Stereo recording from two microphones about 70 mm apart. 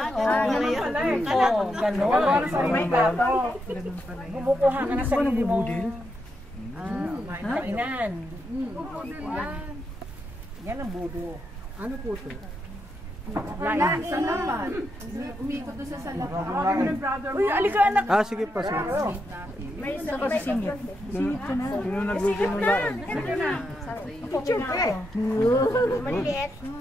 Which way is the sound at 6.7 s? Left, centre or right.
Centre.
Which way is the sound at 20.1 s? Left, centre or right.
Left.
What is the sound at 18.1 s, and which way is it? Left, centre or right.
Speech, centre.